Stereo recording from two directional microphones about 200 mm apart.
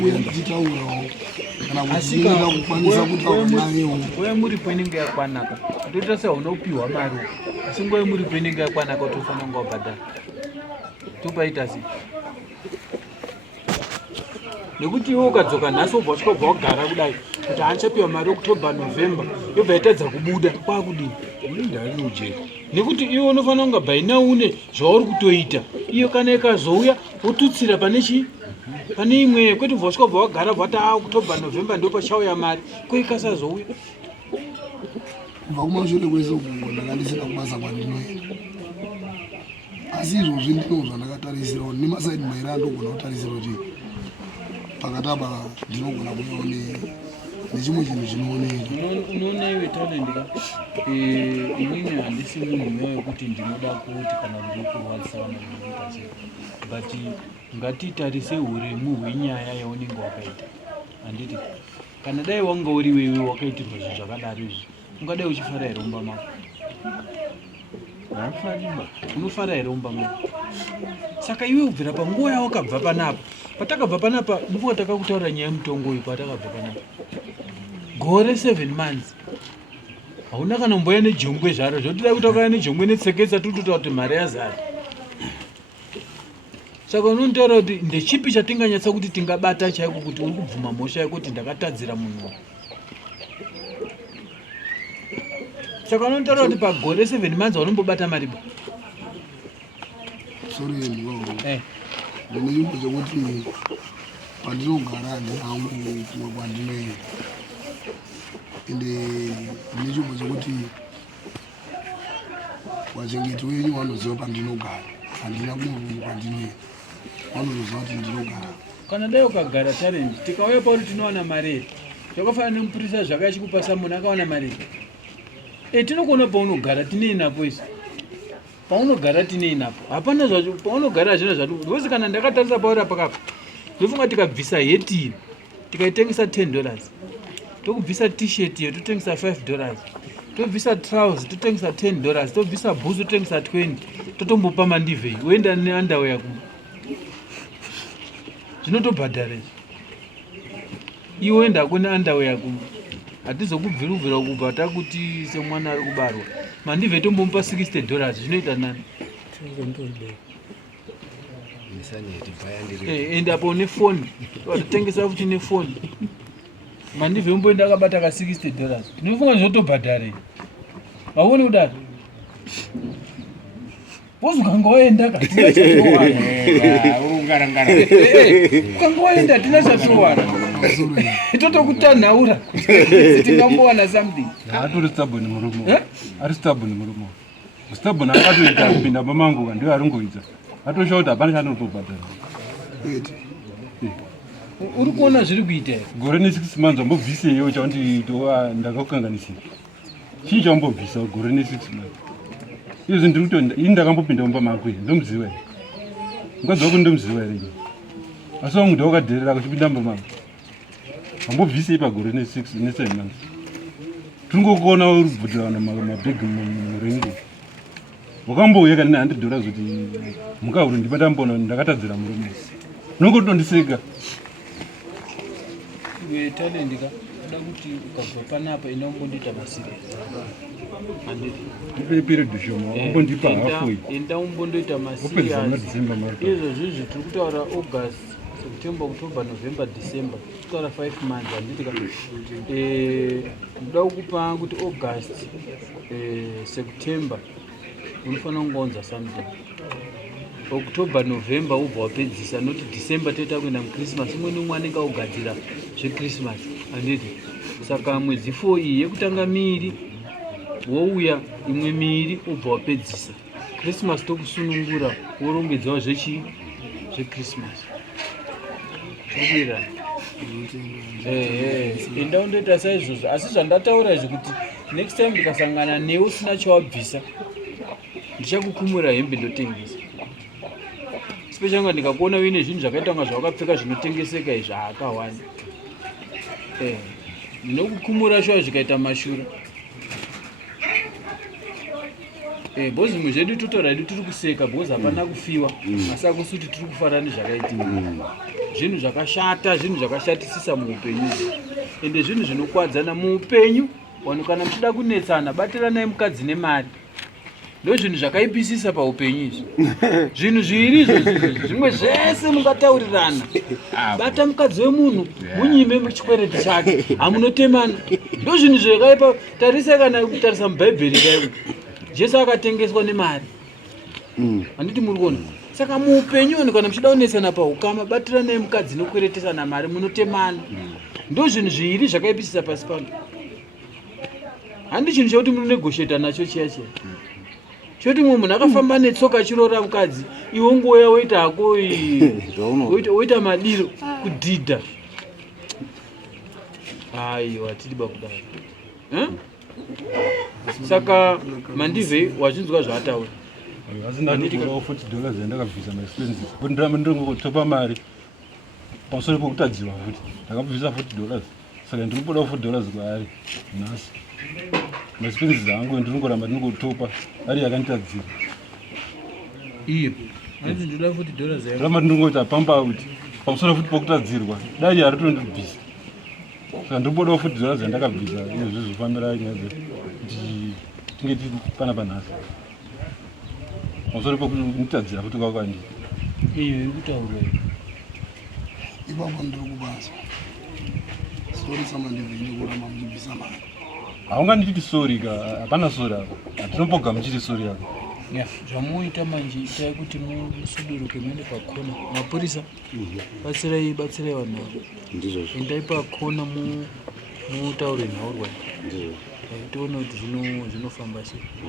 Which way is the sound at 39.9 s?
10° left (ahead or behind).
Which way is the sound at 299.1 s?
25° left (ahead or behind).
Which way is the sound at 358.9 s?
Centre (ahead or behind).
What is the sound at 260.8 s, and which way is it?
Speech, 5° left (ahead or behind).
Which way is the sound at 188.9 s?
Centre (ahead or behind).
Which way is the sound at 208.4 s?
Centre (ahead or behind).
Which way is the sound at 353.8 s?
35° right (ahead or behind).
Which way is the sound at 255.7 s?
10° left (ahead or behind).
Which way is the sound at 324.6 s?
10° left (ahead or behind).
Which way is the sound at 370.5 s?
55° left (ahead or behind).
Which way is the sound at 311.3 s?
5° left (ahead or behind).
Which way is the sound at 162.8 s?
15° left (ahead or behind).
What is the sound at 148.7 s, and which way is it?
Speech, 15° left (ahead or behind).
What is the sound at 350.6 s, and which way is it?
Speech, 10° left (ahead or behind).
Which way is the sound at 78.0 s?
15° left (ahead or behind).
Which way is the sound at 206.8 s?
Centre (ahead or behind).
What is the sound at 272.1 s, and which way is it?
Speech, 45° left (ahead or behind).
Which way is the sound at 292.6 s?
55° left (ahead or behind).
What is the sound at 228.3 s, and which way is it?
Speech, 50° left (ahead or behind).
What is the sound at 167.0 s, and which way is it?
Speech, 35° left (ahead or behind).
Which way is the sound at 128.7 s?
40° left (ahead or behind).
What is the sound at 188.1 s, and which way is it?
Speech, 30° left (ahead or behind).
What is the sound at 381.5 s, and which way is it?
Speech, 5° left (ahead or behind).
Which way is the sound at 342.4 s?
5° left (ahead or behind).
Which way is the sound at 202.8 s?
Centre (ahead or behind).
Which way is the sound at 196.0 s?
Centre (ahead or behind).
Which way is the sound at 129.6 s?
15° left (ahead or behind).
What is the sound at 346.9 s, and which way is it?
A man's voice, 5° left (ahead or behind).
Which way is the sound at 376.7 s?
Centre (ahead or behind).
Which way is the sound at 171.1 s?
45° left (ahead or behind).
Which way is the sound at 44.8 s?
10° left (ahead or behind).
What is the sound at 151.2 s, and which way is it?
Speech, 15° left (ahead or behind).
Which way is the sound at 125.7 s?
45° left (ahead or behind).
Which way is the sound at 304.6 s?
Centre (ahead or behind).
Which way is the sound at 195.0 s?
55° left (ahead or behind).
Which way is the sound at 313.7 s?
Centre (ahead or behind).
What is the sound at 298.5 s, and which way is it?
Speech, 45° left (ahead or behind).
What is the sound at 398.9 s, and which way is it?
Speech, 50° left (ahead or behind).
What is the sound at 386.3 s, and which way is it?
A man's voice, 45° left (ahead or behind).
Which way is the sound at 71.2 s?
10° left (ahead or behind).